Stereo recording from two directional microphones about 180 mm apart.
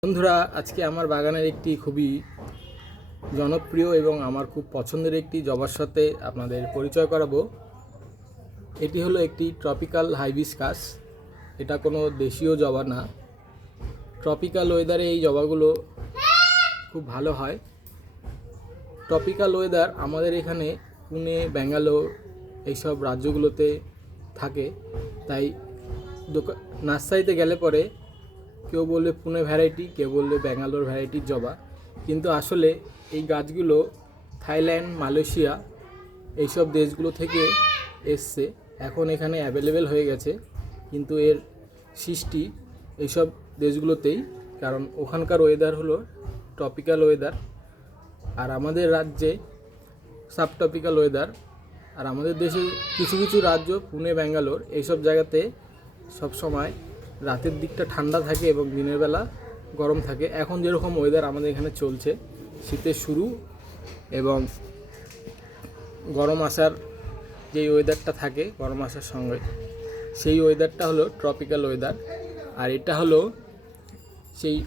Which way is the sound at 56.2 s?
10° right (ahead or behind).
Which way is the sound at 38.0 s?
20° right (ahead or behind).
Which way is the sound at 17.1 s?
15° right (ahead or behind).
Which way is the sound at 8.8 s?
20° right (ahead or behind).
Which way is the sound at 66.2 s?
20° right (ahead or behind).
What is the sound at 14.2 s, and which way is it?
Speech, 25° right (ahead or behind).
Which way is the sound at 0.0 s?
15° right (ahead or behind).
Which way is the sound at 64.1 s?
15° right (ahead or behind).